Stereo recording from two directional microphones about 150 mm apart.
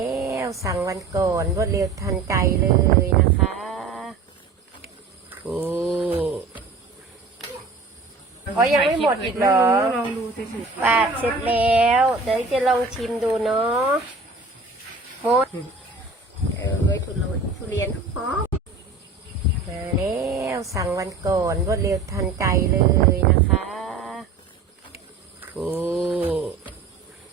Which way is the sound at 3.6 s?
Centre (ahead or behind).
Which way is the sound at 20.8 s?
20° right (ahead or behind).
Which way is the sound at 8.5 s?
25° right (ahead or behind).